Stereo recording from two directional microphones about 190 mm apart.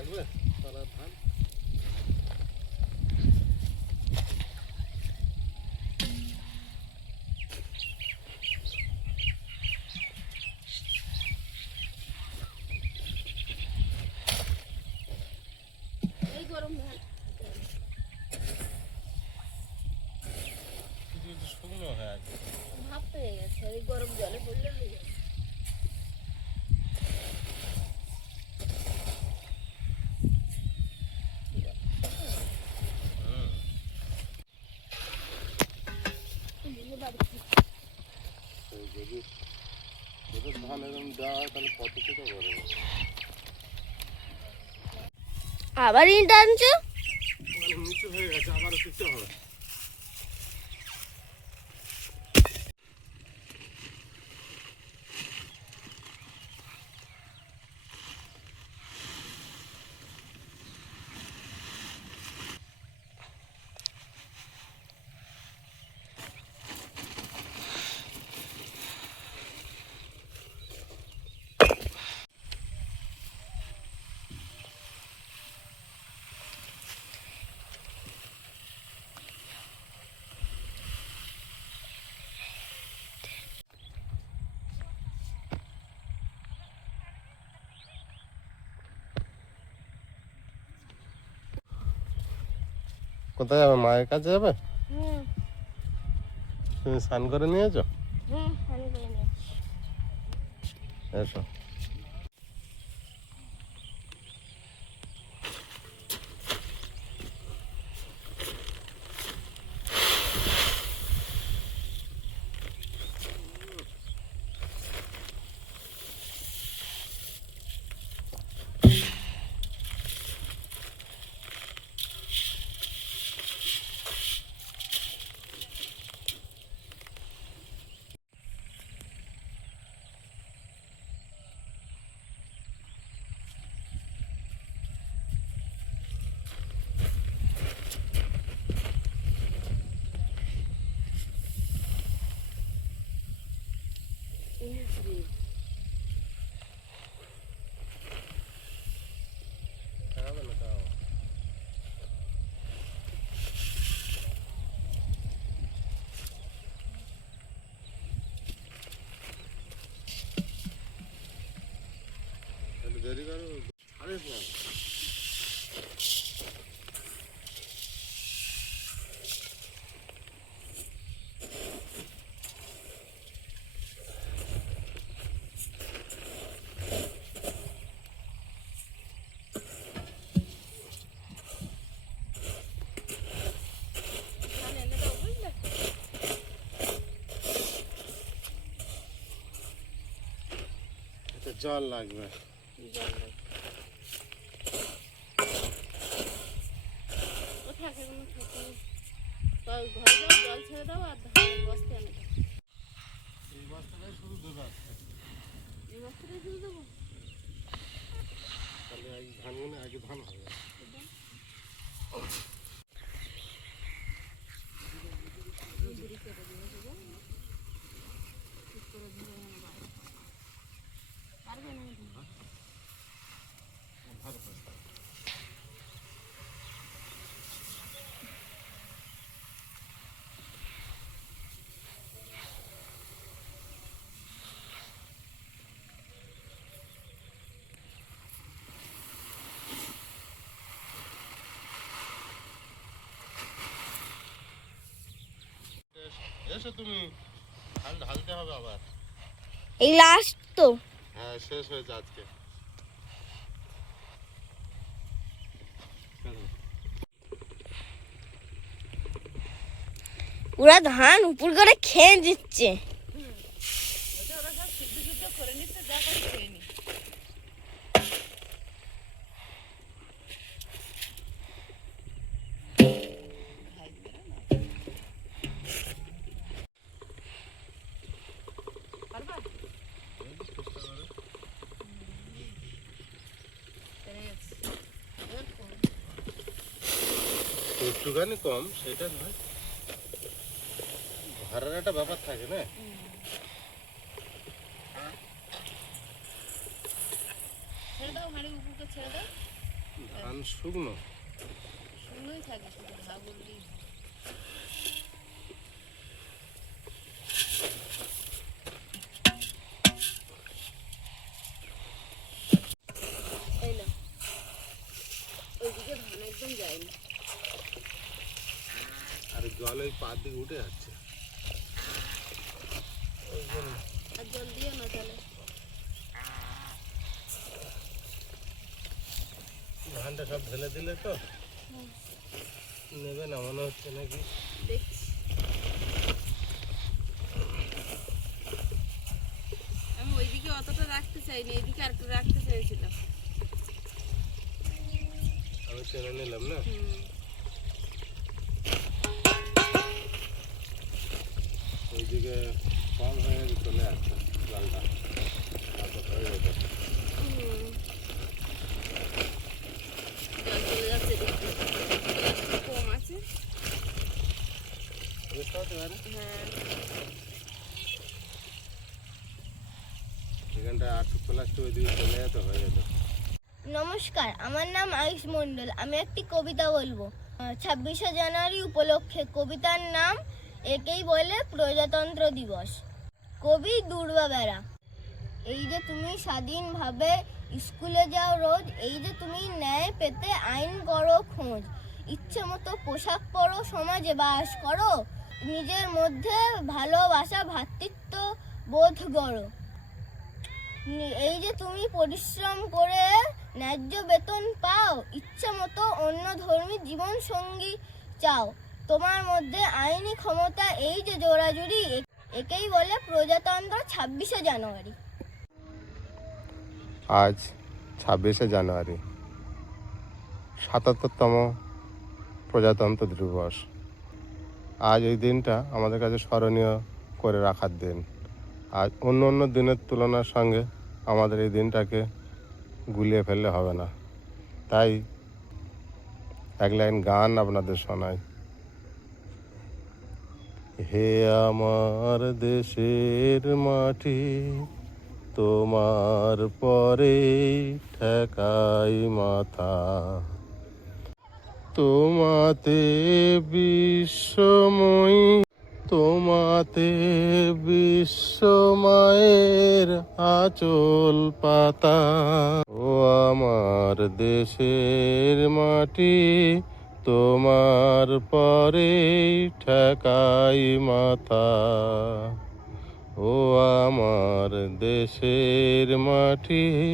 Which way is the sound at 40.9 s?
10° right (ahead or behind).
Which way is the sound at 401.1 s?
40° left (ahead or behind).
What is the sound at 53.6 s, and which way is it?
Boat, 5° left (ahead or behind).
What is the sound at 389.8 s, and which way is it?
A woman's voice, 40° left (ahead or behind).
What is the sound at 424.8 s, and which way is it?
Speech, 5° left (ahead or behind).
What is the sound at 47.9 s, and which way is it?
Bird, 10° left (ahead or behind).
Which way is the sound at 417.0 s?
10° left (ahead or behind).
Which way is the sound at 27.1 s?
5° left (ahead or behind).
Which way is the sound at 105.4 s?
Centre (ahead or behind).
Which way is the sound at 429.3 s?
10° left (ahead or behind).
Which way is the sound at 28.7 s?
Centre (ahead or behind).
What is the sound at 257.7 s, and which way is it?
Clip-clop, centre (ahead or behind).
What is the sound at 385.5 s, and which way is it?
Speech, 10° left (ahead or behind).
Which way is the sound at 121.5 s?
5° left (ahead or behind).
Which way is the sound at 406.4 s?
40° left (ahead or behind).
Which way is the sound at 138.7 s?
Centre (ahead or behind).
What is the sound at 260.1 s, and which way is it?
Speech, 10° left (ahead or behind).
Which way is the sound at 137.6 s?
5° left (ahead or behind).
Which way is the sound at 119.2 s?
Centre (ahead or behind).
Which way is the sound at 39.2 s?
40° left (ahead or behind).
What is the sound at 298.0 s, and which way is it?
Speech, 30° left (ahead or behind).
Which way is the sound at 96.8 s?
Centre (ahead or behind).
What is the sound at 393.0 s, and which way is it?
A woman's voice, 40° left (ahead or behind).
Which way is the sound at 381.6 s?
10° left (ahead or behind).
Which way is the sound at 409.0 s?
40° left (ahead or behind).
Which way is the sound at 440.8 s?
10° left (ahead or behind).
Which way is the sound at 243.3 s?
5° left (ahead or behind).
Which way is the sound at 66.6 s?
10° right (ahead or behind).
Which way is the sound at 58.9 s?
Centre (ahead or behind).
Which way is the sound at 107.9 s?
5° left (ahead or behind).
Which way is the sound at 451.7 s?
10° left (ahead or behind).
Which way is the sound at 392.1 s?
40° left (ahead or behind).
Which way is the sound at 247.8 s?
Centre (ahead or behind).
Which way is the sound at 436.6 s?
10° left (ahead or behind).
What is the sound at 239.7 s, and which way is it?
Vehicle, 5° left (ahead or behind).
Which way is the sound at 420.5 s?
10° left (ahead or behind).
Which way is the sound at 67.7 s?
5° left (ahead or behind).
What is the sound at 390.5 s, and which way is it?
Speech, 10° left (ahead or behind).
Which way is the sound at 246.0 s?
Centre (ahead or behind).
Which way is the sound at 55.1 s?
5° left (ahead or behind).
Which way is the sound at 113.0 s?
10° left (ahead or behind).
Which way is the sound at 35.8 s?
10° left (ahead or behind).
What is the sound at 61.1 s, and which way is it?
Boat, centre (ahead or behind).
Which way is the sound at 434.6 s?
10° left (ahead or behind).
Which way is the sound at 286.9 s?
10° right (ahead or behind).